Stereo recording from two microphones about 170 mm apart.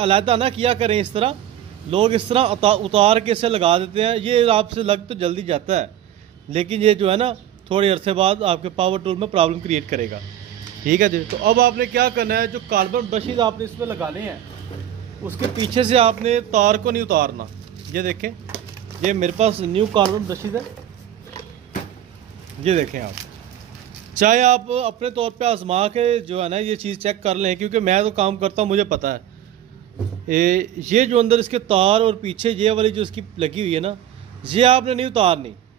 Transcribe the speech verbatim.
अलहदा ना किया करें इस तरह, लोग इस तरह उतार के इसे लगा देते हैं। ये आपसे लग तो जल्दी जाता है, लेकिन ये जो है ना थोड़े अरसे बाद आपके पावर टूल में प्रॉब्लम क्रिएट करेगा। ठीक है जी। तो अब आपने क्या करना है, जो कार्बन ब्रशेज आपने इसमें लगाने हैं उसके पीछे से आपने तार को नहीं उतारना। ये देखें, ये मेरे पास न्यू कार्बन ब्रशेज है, ये देखें आप, चाहे आप अपने तौर पे आजमा के जो है ना ये चीज़ चेक कर लें, क्योंकि मैं तो काम करता हूँ, मुझे पता है। ए, ये जो अंदर इसके तार और पीछे ये वाली जो इसकी लगी हुई है ना, ये आपने नहीं उतारनी।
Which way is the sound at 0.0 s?
35° right (ahead or behind).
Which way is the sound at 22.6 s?
45° right (ahead or behind).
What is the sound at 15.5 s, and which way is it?
Speech, 30° right (ahead or behind).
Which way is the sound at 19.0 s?
40° right (ahead or behind).